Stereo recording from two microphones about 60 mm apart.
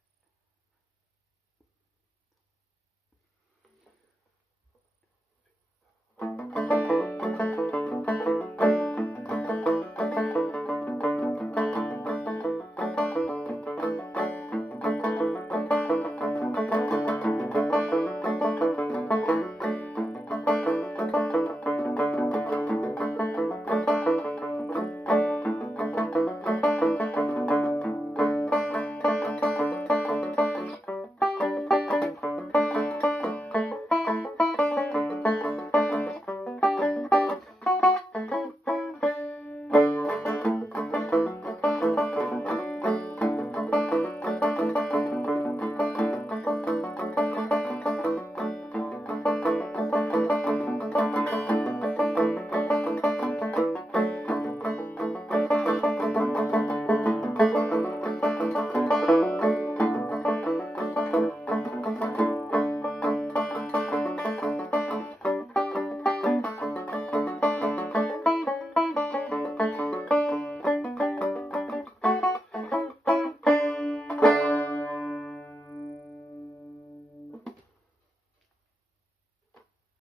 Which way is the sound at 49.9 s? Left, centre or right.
Left.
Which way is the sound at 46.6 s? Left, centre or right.
Left.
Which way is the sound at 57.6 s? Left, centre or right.
Left.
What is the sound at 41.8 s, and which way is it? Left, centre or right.
Banjo, centre.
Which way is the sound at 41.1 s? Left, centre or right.
Centre.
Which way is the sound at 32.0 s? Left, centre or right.
Centre.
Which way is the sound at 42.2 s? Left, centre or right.
Left.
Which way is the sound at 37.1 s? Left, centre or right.
Centre.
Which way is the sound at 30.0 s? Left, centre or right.
Left.